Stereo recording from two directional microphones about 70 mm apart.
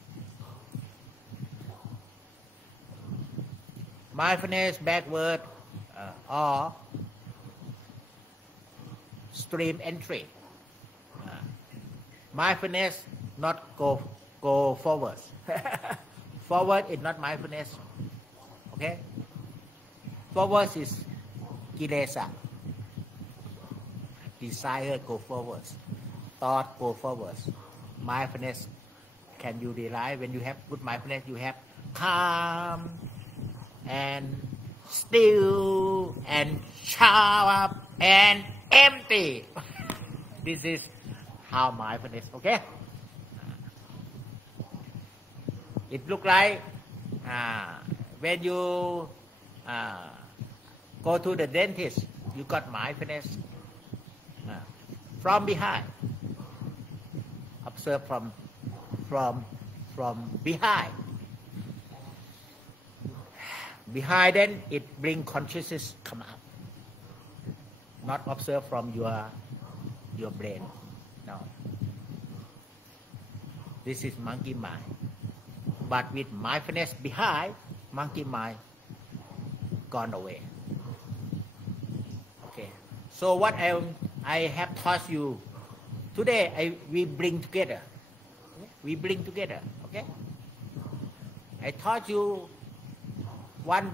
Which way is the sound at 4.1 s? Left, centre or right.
Right.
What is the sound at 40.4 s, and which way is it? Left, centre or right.
A man's voice, right.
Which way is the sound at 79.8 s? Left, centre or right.
Centre.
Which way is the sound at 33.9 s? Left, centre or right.
Centre.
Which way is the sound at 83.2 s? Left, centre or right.
Centre.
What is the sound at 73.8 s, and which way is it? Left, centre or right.
A man's voice, centre.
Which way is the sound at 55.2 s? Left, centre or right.
Centre.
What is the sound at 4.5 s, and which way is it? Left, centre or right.
A man's voice, centre.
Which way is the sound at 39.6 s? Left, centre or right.
Centre.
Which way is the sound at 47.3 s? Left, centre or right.
Centre.